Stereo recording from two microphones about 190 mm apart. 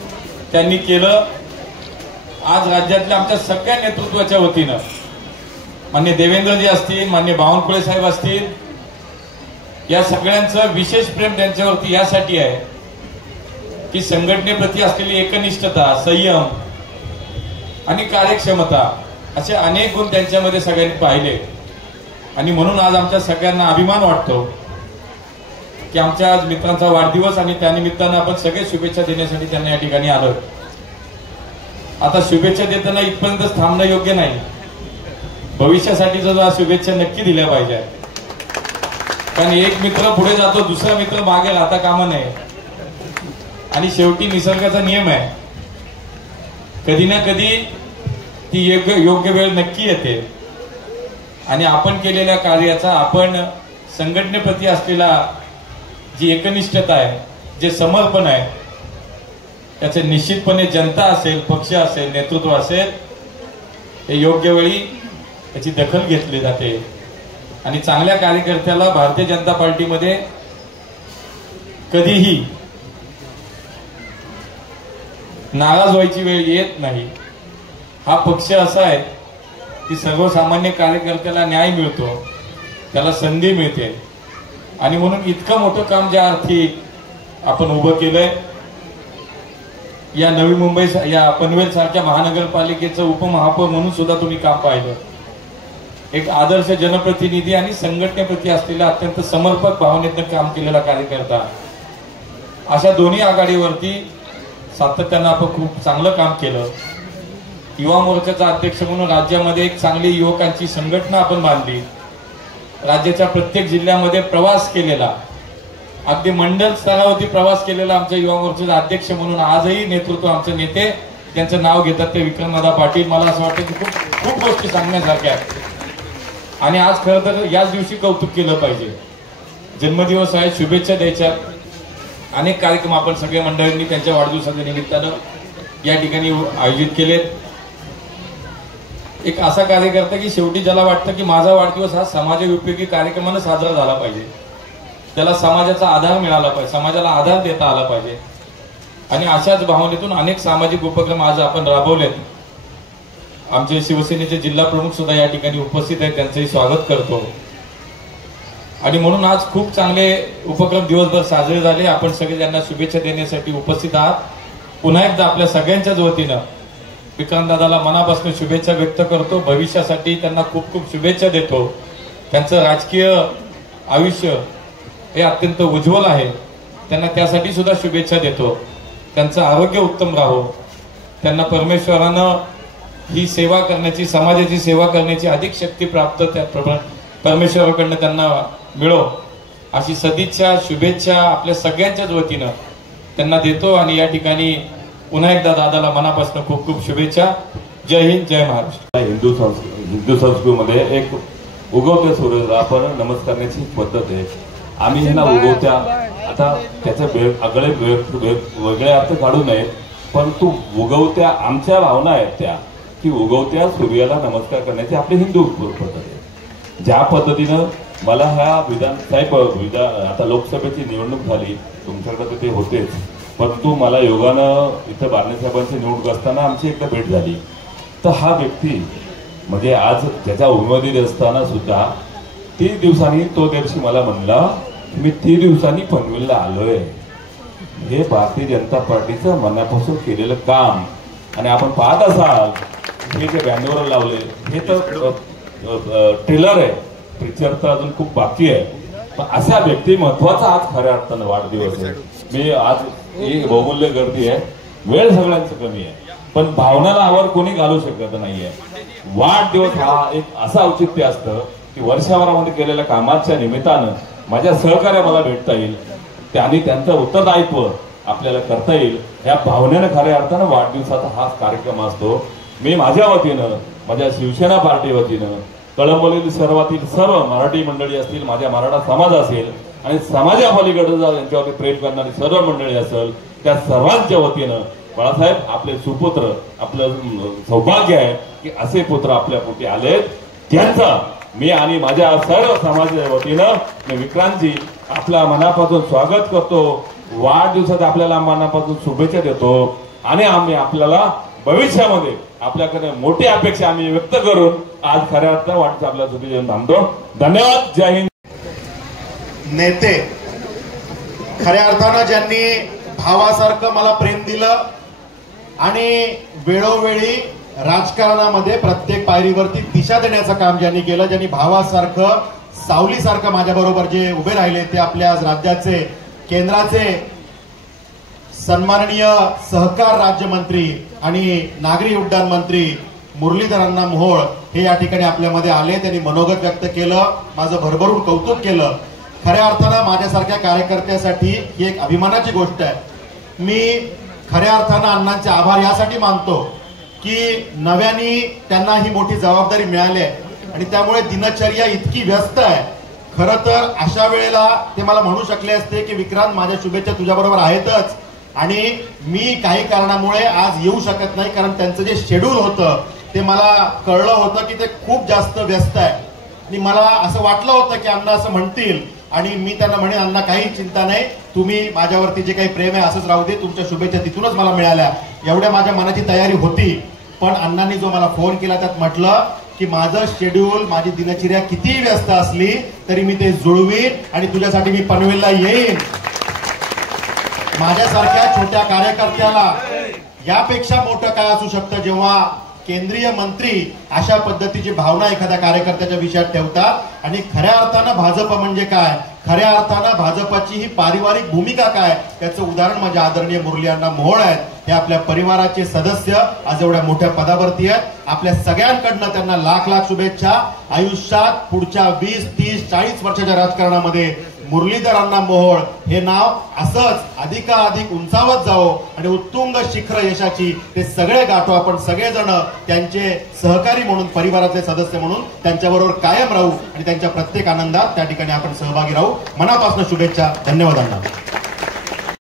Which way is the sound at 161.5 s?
40° right (ahead or behind).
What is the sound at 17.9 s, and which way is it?
Speech, 40° right (ahead or behind).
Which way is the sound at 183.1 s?
40° right (ahead or behind).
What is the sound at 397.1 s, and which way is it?
A man's voice, 35° right (ahead or behind).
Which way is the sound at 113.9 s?
40° right (ahead or behind).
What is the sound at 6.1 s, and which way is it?
A man's voice, 40° right (ahead or behind).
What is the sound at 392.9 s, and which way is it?
A man's voice, 35° right (ahead or behind).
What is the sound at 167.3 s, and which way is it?
Speech, 40° right (ahead or behind).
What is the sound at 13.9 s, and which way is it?
A man's voice, 40° right (ahead or behind).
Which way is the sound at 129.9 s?
40° right (ahead or behind).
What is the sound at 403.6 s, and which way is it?
A man's voice, 35° right (ahead or behind).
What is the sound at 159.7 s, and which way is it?
Speech, 40° right (ahead or behind).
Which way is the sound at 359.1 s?
35° right (ahead or behind).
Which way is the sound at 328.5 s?
35° right (ahead or behind).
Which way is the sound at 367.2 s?
40° right (ahead or behind).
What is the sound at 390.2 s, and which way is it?
A man's voice, 35° right (ahead or behind).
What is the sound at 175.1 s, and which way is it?
Speech, 40° right (ahead or behind).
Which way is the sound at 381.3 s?
35° right (ahead or behind).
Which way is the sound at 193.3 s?
40° right (ahead or behind).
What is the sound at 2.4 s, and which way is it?
A man's voice, 40° right (ahead or behind).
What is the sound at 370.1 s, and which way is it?
Speech, 40° right (ahead or behind).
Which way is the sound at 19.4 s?
40° right (ahead or behind).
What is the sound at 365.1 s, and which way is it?
Speech, 35° right (ahead or behind).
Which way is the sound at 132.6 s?
40° right (ahead or behind).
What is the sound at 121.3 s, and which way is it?
Speech, 40° right (ahead or behind).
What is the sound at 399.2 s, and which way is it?
Speech, 35° right (ahead or behind).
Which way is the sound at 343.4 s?
35° right (ahead or behind).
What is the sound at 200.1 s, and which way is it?
Speech, 35° right (ahead or behind).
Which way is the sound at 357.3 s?
35° right (ahead or behind).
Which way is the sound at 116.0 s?
40° right (ahead or behind).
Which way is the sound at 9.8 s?
40° right (ahead or behind).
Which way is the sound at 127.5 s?
40° right (ahead or behind).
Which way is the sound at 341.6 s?
35° right (ahead or behind).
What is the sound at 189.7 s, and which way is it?
Speech, 35° right (ahead or behind).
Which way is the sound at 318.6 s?
35° right (ahead or behind).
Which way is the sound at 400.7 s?
35° right (ahead or behind).